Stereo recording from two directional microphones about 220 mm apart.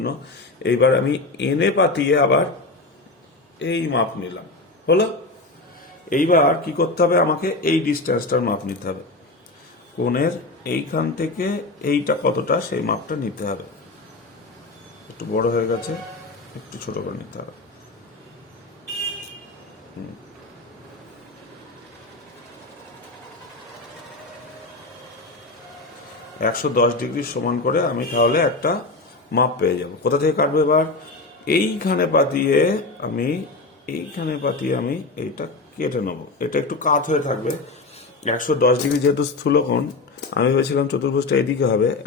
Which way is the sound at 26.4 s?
40° left (ahead or behind).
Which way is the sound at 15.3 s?
40° left (ahead or behind).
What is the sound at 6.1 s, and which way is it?
Speech, 40° left (ahead or behind).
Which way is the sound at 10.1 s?
40° left (ahead or behind).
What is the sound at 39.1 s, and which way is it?
Speech, 50° left (ahead or behind).